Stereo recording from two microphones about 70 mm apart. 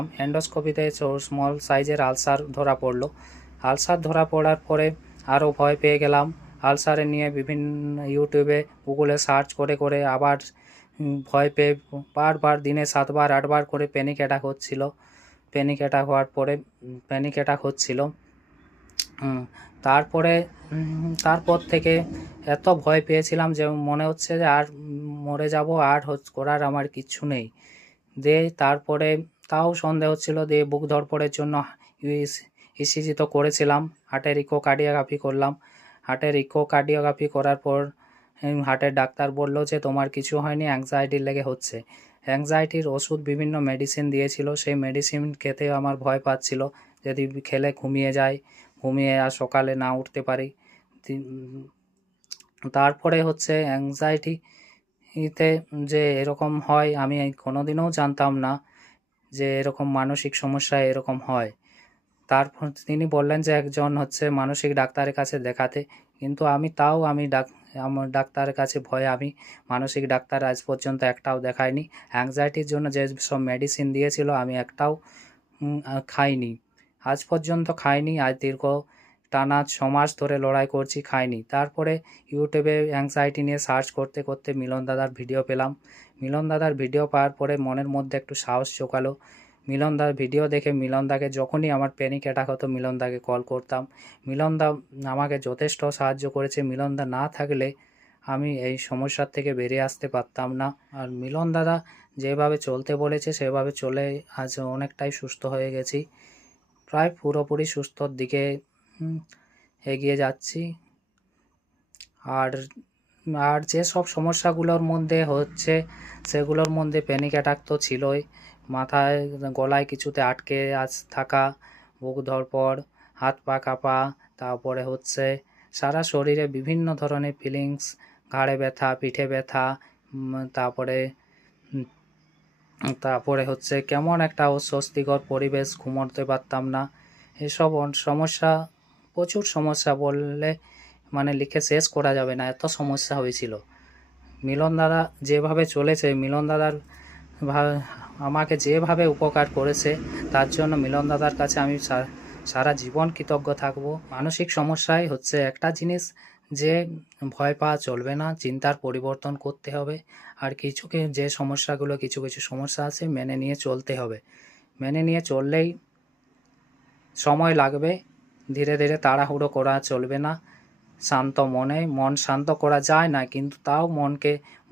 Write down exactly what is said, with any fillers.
এন্ডোস্কোপিতে small সাইজের ulcer ধরা পড়লো। আলসার ধরা পড়ার পরে আরও ভয় পেয়ে গেলাম। আলসারে নিয়ে বিভিন্ন ইউটিউবে গুগলে সার্চ করে করে আবার ভয় পেয়ে বারবার দিনে সাতবার আটবার করে প্যানিক অ্যাটাক হচ্ছিল। প্যানিক অ্যাটাক হওয়ার পরে প্যানিক অ্যাটাক হচ্ছিল তারপরে তারপর থেকে এত ভয় পেয়েছিলাম যে মনে হচ্ছে যে আর মরে যাব, আর করার আমার কিচ্ছু নেই। দিয়ে তারপরে তাও সন্দেহ হচ্ছিল, দিয়ে বুক ধড়ফড়ের জন্য ইসিজি তো করেছিলাম, হার্টের ইকোকার্ডিওগ্রাফি করলাম। হার্টের ইকোকার্ডিওগ্রাফি করার পর হার্টের ডাক্তার বলল যে তোমার কিছু হয়নি, অ্যাংজাইটির লেগে হচ্ছে। অ্যাংজাইটির ওষুধ বিভিন্ন মেডিসিন দিয়েছিল, সেই মেডিসিন খেতে আমার ভয় পাচ্ছিল, যদি খেলে ঘুমিয়ে যায়, ঘুমিয়ে আর সকালে না উঠতে পারি। তারপরে হচ্ছে অ্যাংজাইটিতে যে এরকম হয় আমি কোনোদিনও জানতাম না যে এরকম মানসিক সমস্যায় এরকম হয়। তারপর তিনি বললেন যে একজন হচ্ছে মানসিক ডাক্তারের কাছে দেখাতে, কিন্তু আমি তাও আমি ডাক আমার ডাক্তারের কাছে ভয়ে আমি মানসিক ডাক্তার আজ পর্যন্ত একটাও দেখাইনি। অ্যাংজাইটির জন্য যে সব মেডিসিন দিয়েছিল আমি একটাও খাইনি, আজ পর্যন্ত খাইনি। আজ দীর্ঘ টানা ছ মাস ধরে লড়াই করছি, খাইনি। তারপরে ইউটিউবে অ্যাংজাইটি নিয়ে সার্চ করতে করতে মিলন দাদার ভিডিও পেলাম। মিলন দাদার ভিডিও পাওয়ার পরে মনের মধ্যে একটু সাহস জোগালো। মিলন দার ভিডিও দেখে মিলন দাকে যখনই আমার প্যানিক অ্যাটাক হতো মিলন দাকে কল করতাম। মিলন দা আমাকে যথেষ্ট সাহায্য করেছে। মিলন দা না থাকলে আমি এই সমস্যার থেকে বেরিয়ে আসতে পারতাম না। আর মিলন দাদা যেভাবে চলতে বলেছে সেভাবে চলে আজ অনেকটাই সুস্থ হয়ে গেছি, প্রায় পুরোপুরি সুস্থর দিকে এগিয়ে যাচ্ছি। আর আর যেসব সমস্যাগুলোর মধ্যে হচ্ছে সেগুলোর মধ্যে প্যানিক অ্যাটাক তো ছিলই, মাথায় গলায় কিছুতে আটকে আজ থাকা, বুক ধড়ফড়, হাত পা কাঁপা, তারপরে হচ্ছে সারা শরীরে বিভিন্ন ধরনের ফিলিংস, ঘাড়ে ব্যথা, পিঠে ব্যথা, তারপরে তারপরে হচ্ছে কেমন একটা অস্বস্তিকর পরিবেশ, ঘুমোতে পারতাম না। এসব সমস্যা, প্রচুর সমস্যা বললে মানে লিখে শেষ করা যাবে না, এত সমস্যা হয়েছিল। মিলন দাদা যেভাবে চলেছে, মিলন দাদার আমাকে যেভাবে উপকার করেছে তার জন্য মিলন দাদার কাছে আমি সারা জীবন কৃতজ্ঞ থাকব। মানসিক সমস্যায় হচ্ছে একটা জিনিস যে ভয় পাওয়া চলবে না, চিন্তার পরিবর্তন করতে হবে। আর কিছু যে সমস্যাগুলো কিছু কিছু সমস্যা আছে মেনে নিয়ে চলতে হবে। মেনে নিয়ে চললেই সময় লাগবে, ধীরে ধীরে তাড়াহুড়ো করা চলবে না। শান্ত মনে, মন শান্ত করা যায় না, কিন্তু তাও মনকে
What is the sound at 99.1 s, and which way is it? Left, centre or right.
Speech, left.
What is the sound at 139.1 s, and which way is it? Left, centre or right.
Speech, left.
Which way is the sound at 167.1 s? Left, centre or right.
Left.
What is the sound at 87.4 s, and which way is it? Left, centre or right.
Speech, left.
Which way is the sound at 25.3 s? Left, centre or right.
Left.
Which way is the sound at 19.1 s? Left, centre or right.
Left.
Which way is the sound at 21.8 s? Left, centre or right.
Left.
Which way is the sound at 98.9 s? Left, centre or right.
Left.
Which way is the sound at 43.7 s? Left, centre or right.
Left.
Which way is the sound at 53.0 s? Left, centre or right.
Left.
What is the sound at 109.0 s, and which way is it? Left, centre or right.
Speech, left.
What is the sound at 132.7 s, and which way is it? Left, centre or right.
Speech, left.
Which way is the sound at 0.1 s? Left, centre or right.
Left.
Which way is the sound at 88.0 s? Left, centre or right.
Left.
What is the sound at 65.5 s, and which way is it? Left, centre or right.
Speech, left.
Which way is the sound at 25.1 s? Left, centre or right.
Left.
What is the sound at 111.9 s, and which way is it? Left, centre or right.
Speech, left.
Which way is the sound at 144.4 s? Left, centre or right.
Left.